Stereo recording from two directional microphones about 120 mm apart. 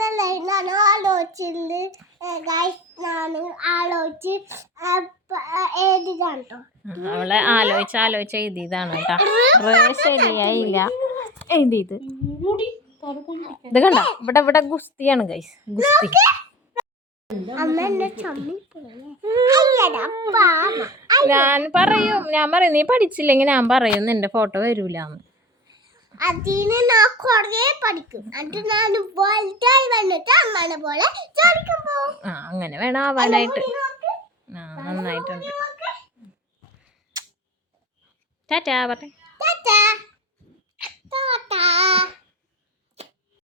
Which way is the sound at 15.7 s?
20° right (ahead or behind).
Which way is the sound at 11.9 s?
40° left (ahead or behind).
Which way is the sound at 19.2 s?
40° right (ahead or behind).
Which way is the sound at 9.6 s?
20° left (ahead or behind).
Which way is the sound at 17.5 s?
25° right (ahead or behind).